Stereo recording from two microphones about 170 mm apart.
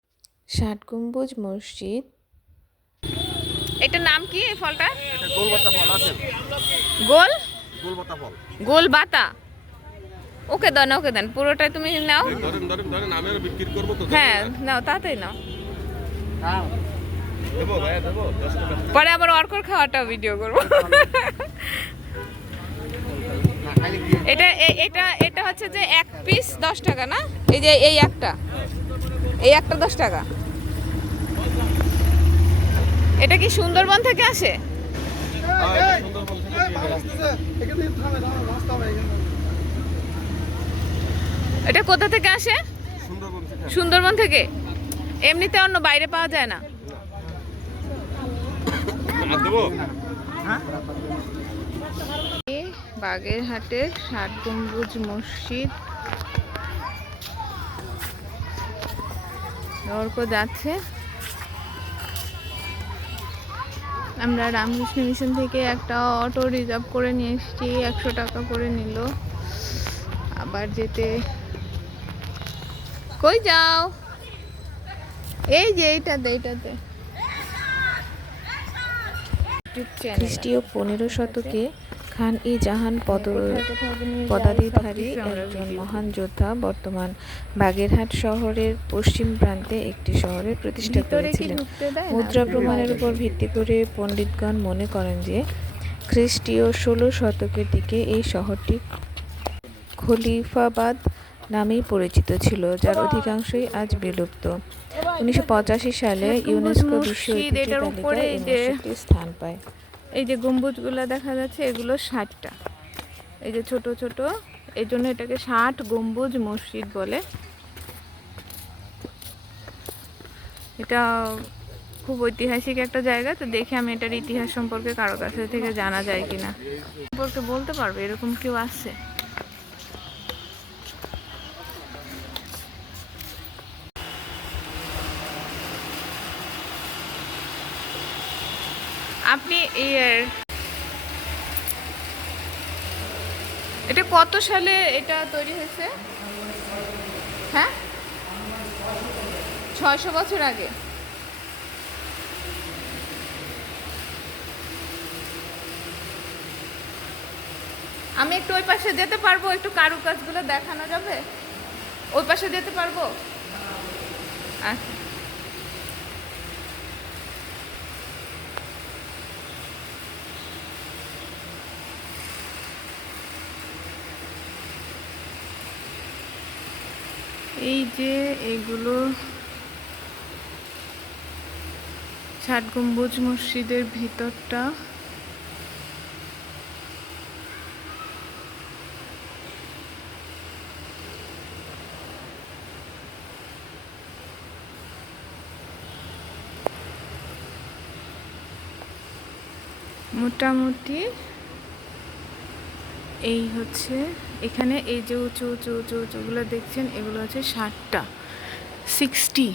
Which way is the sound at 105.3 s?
Centre (ahead or behind).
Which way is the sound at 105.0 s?
25° left (ahead or behind).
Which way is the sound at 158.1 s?
20° right (ahead or behind).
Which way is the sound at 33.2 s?
15° right (ahead or behind).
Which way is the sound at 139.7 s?
10° right (ahead or behind).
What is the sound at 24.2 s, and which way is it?
Speech, 10° right (ahead or behind).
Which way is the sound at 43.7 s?
10° right (ahead or behind).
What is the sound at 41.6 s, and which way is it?
Speech, 20° right (ahead or behind).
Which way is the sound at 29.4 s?
5° right (ahead or behind).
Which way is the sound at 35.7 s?
20° left (ahead or behind).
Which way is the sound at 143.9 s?
15° right (ahead or behind).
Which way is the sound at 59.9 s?
5° right (ahead or behind).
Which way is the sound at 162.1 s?
5° right (ahead or behind).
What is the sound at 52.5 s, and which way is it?
Speech, 5° left (ahead or behind).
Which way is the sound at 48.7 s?
40° right (ahead or behind).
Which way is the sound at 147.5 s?
25° right (ahead or behind).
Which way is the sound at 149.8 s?
30° right (ahead or behind).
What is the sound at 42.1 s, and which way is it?
Speech, 10° right (ahead or behind).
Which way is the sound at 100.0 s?
Centre (ahead or behind).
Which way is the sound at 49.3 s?
60° right (ahead or behind).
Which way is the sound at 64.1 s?
5° right (ahead or behind).